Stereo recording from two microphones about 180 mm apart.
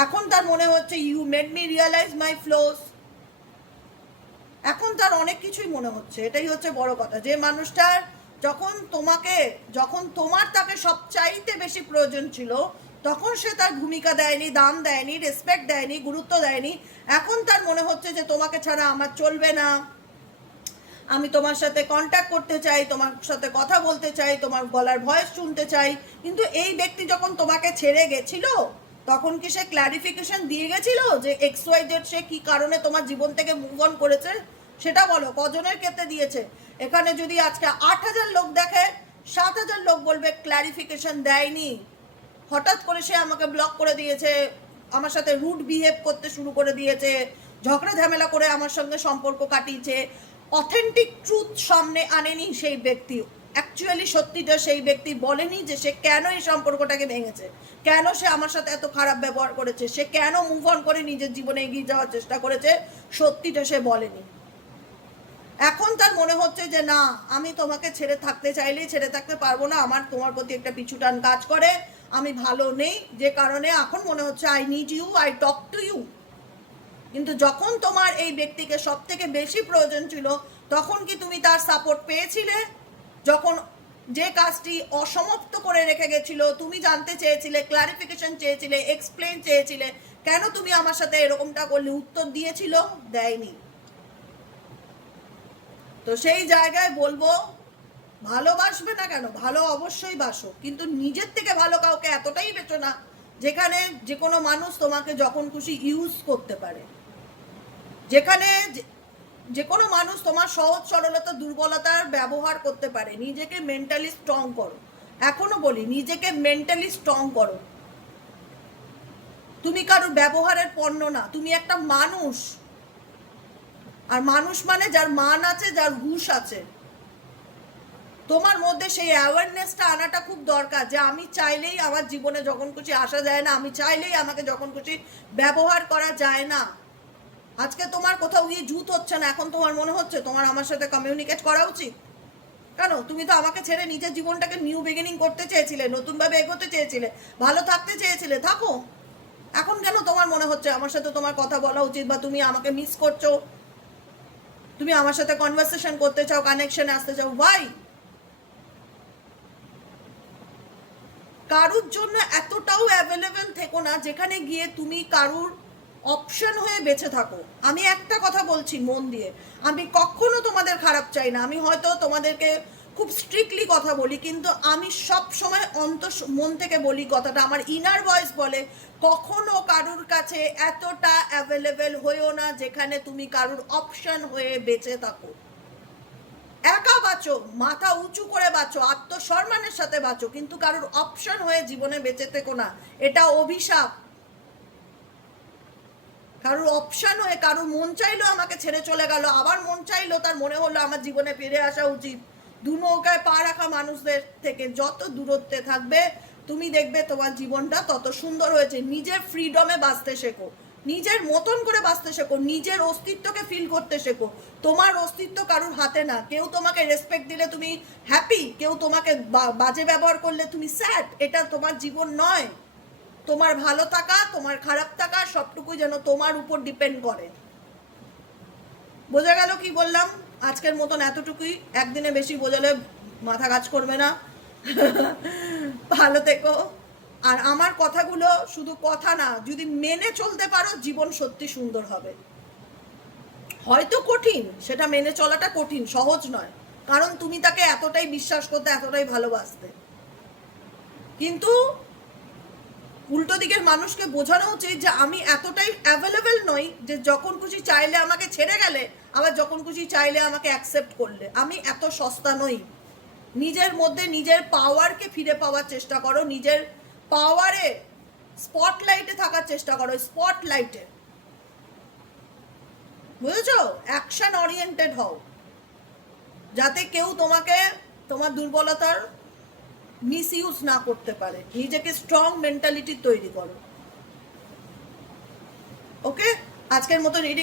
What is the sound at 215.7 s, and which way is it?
Speech, 55° left (ahead or behind).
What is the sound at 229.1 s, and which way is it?
Speech, 55° left (ahead or behind).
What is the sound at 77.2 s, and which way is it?
A woman's voice, 55° left (ahead or behind).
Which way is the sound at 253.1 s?
55° left (ahead or behind).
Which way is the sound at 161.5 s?
55° left (ahead or behind).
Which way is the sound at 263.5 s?
60° left (ahead or behind).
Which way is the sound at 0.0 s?
55° left (ahead or behind).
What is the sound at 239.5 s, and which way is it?
A woman's voice, 60° left (ahead or behind).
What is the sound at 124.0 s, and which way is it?
A woman's voice, 55° left (ahead or behind).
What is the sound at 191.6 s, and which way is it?
A woman's voice, 60° left (ahead or behind).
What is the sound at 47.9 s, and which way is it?
A woman's voice, 55° left (ahead or behind).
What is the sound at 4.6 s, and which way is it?
A woman's voice, 55° left (ahead or behind).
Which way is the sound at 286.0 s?
55° left (ahead or behind).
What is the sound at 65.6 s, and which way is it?
A woman's voice, 55° left (ahead or behind).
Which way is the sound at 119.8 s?
60° left (ahead or behind).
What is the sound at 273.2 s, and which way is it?
A woman's voice, 55° left (ahead or behind).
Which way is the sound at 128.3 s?
55° left (ahead or behind).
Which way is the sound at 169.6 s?
55° left (ahead or behind).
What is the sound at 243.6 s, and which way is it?
A woman's voice, 55° left (ahead or behind).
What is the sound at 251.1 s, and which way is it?
A woman's voice, 55° left (ahead or behind).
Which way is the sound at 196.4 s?
60° left (ahead or behind).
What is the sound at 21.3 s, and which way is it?
A woman's voice, 55° left (ahead or behind).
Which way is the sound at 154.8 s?
60° left (ahead or behind).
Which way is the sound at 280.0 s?
60° left (ahead or behind).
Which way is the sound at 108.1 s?
55° left (ahead or behind).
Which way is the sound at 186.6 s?
55° left (ahead or behind).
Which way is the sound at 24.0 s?
55° left (ahead or behind).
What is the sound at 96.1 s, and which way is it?
A woman's voice, 55° left (ahead or behind).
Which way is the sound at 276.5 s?
60° left (ahead or behind).